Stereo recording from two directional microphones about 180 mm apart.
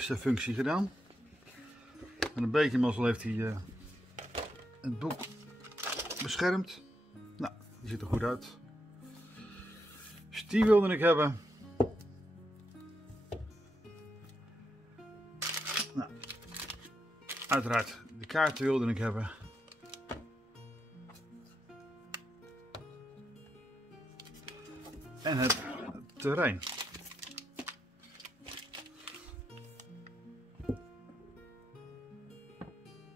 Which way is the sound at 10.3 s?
5° right (ahead or behind).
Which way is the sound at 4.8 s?
5° right (ahead or behind).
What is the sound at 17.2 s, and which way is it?
Speech, 10° right (ahead or behind).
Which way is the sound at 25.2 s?
20° right (ahead or behind).